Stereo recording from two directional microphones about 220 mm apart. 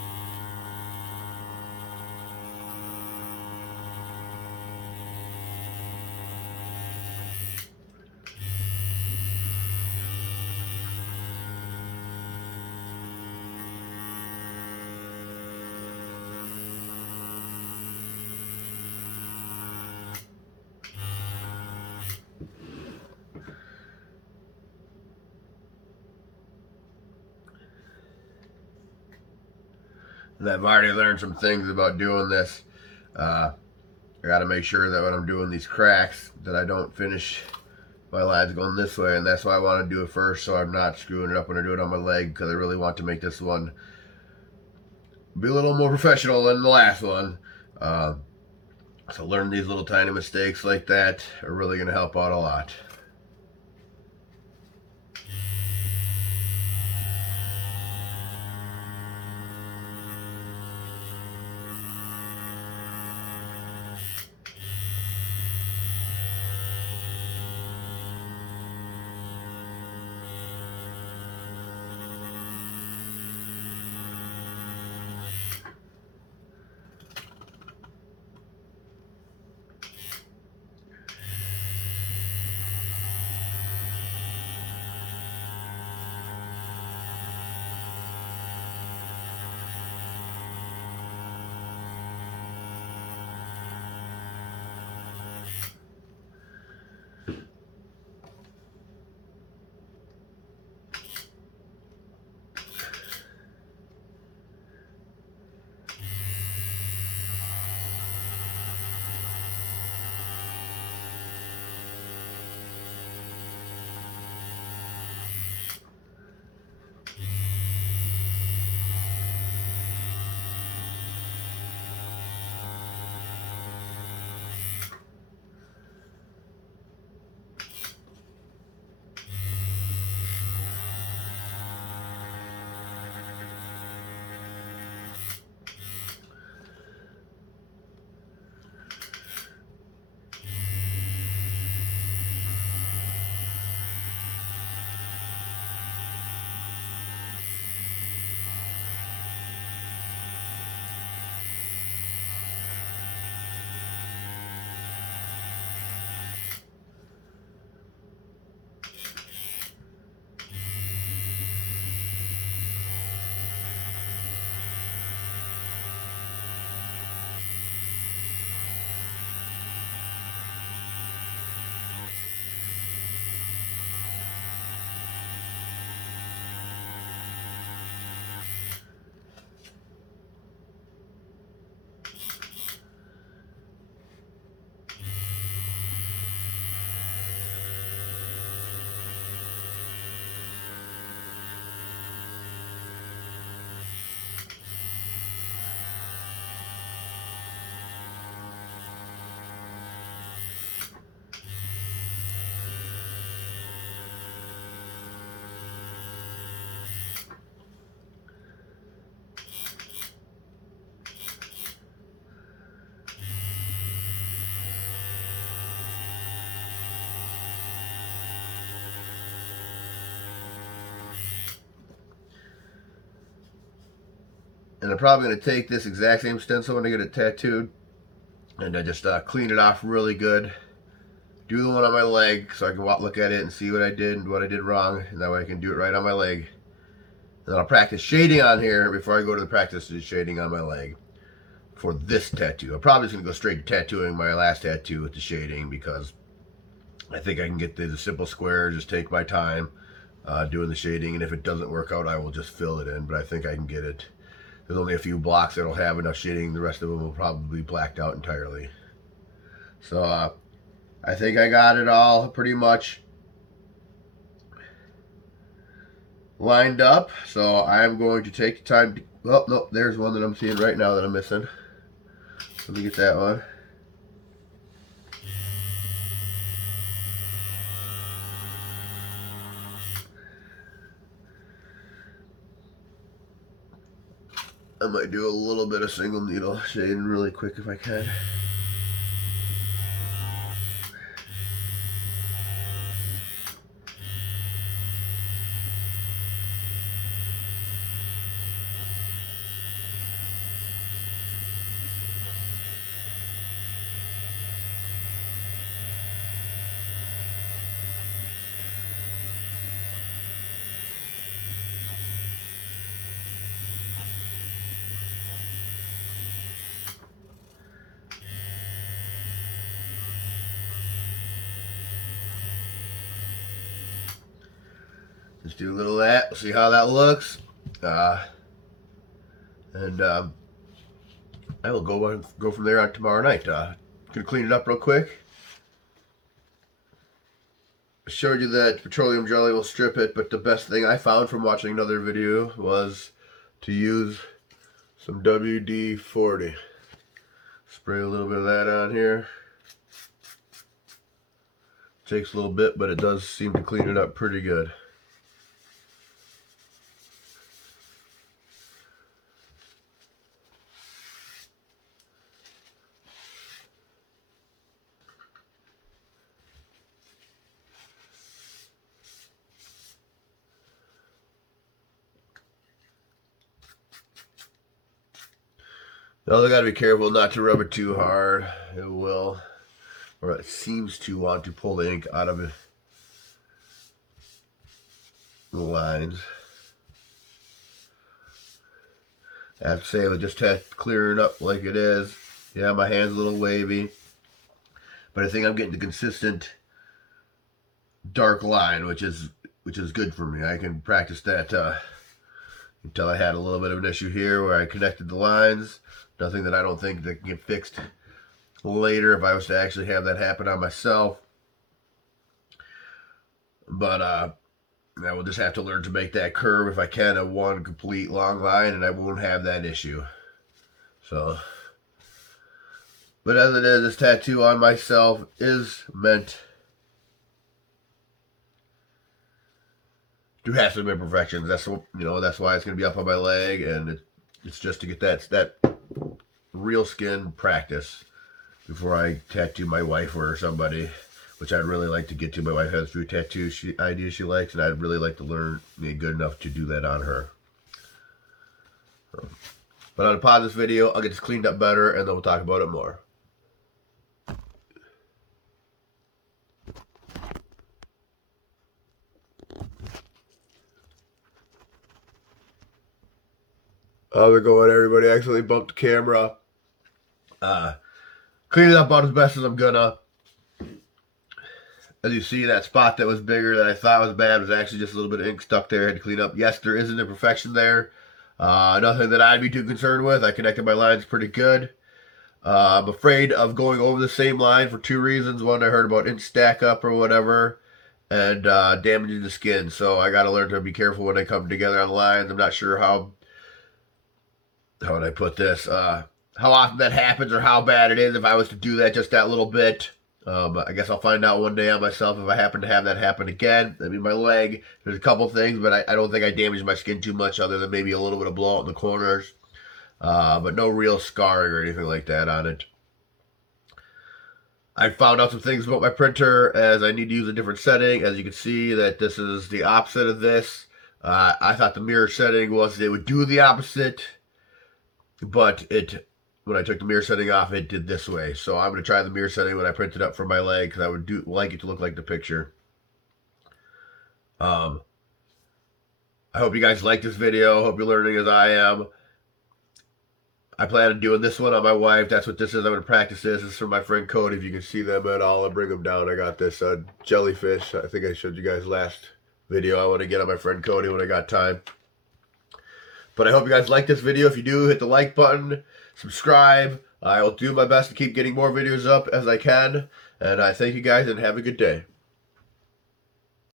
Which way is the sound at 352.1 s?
65° left (ahead or behind).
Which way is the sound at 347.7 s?
65° left (ahead or behind).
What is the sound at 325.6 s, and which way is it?
Speech, 60° left (ahead or behind).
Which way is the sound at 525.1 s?
60° left (ahead or behind).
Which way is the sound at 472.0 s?
60° left (ahead or behind).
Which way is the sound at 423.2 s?
60° left (ahead or behind).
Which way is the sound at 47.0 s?
60° left (ahead or behind).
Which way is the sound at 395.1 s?
60° left (ahead or behind).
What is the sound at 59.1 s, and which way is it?
Mains hum, 45° left (ahead or behind).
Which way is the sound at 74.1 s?
45° left (ahead or behind).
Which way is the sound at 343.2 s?
65° left (ahead or behind).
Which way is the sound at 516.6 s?
60° left (ahead or behind).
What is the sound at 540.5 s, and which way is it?
Speech, 60° left (ahead or behind).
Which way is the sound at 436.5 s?
60° left (ahead or behind).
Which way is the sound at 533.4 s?
60° left (ahead or behind).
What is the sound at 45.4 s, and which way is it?
Speech, 60° left (ahead or behind).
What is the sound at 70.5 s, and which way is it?
Music, 45° left (ahead or behind).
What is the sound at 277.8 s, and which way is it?
Mains hum, 45° left (ahead or behind).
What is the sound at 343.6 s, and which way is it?
Speech, 60° left (ahead or behind).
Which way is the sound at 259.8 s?
60° left (ahead or behind).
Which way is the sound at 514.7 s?
60° left (ahead or behind).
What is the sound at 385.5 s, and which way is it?
Speech, 60° left (ahead or behind).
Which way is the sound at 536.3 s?
60° left (ahead or behind).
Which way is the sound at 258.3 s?
60° left (ahead or behind).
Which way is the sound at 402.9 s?
60° left (ahead or behind).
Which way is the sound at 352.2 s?
60° left (ahead or behind).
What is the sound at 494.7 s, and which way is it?
Speech, 60° left (ahead or behind).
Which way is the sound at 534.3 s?
60° left (ahead or behind).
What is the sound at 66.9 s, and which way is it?
Hum, 50° left (ahead or behind).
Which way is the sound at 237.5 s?
60° left (ahead or behind).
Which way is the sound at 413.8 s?
60° left (ahead or behind).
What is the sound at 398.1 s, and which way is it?
Speech, 60° left (ahead or behind).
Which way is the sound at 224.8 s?
60° left (ahead or behind).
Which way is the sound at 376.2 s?
65° left (ahead or behind).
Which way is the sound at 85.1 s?
40° left (ahead or behind).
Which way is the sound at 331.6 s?
60° left (ahead or behind).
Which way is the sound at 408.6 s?
60° left (ahead or behind).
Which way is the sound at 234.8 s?
60° left (ahead or behind).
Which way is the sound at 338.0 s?
65° left (ahead or behind).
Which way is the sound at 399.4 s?
60° left (ahead or behind).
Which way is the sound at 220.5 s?
45° left (ahead or behind).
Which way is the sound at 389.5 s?
65° left (ahead or behind).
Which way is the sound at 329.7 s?
60° left (ahead or behind).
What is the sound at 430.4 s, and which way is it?
Speech, 65° left (ahead or behind).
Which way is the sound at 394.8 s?
60° left (ahead or behind).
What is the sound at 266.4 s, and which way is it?
Speech, 60° left (ahead or behind).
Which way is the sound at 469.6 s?
60° left (ahead or behind).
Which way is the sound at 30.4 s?
60° left (ahead or behind).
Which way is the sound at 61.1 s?
45° left (ahead or behind).